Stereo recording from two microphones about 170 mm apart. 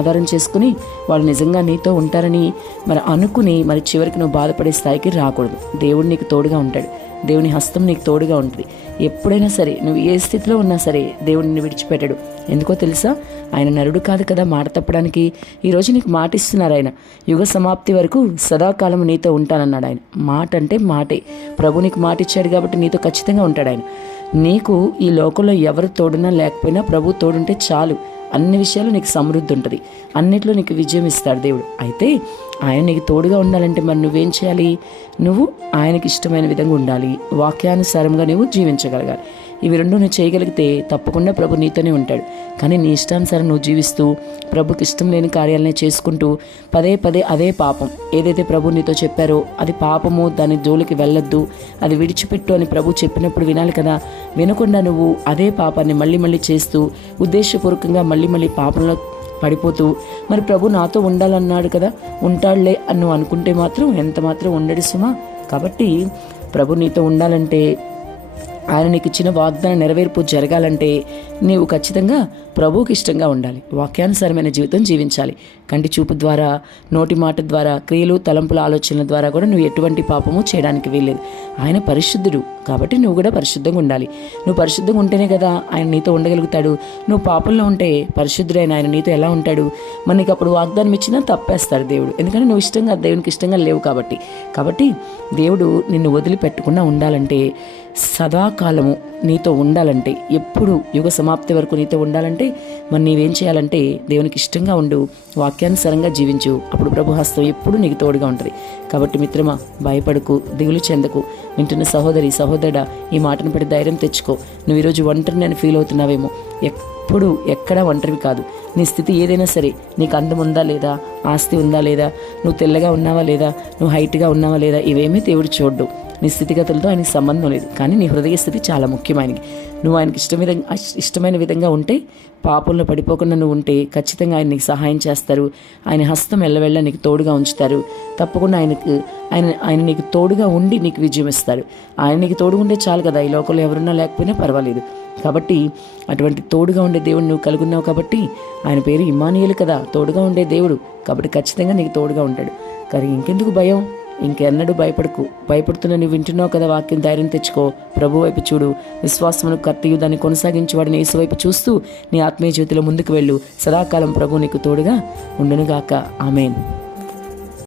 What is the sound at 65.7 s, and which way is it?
Speech, 10° left (ahead or behind).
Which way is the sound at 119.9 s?
20° left (ahead or behind).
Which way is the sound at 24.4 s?
25° left (ahead or behind).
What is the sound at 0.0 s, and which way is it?
Speech, 25° left (ahead or behind).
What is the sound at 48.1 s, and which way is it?
Speech, 25° left (ahead or behind).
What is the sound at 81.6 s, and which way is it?
Speech, 30° left (ahead or behind).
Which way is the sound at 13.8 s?
40° left (ahead or behind).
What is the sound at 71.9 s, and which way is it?
Speech, 30° left (ahead or behind).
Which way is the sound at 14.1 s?
30° left (ahead or behind).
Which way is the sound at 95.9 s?
25° left (ahead or behind).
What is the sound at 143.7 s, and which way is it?
Speech, 25° left (ahead or behind).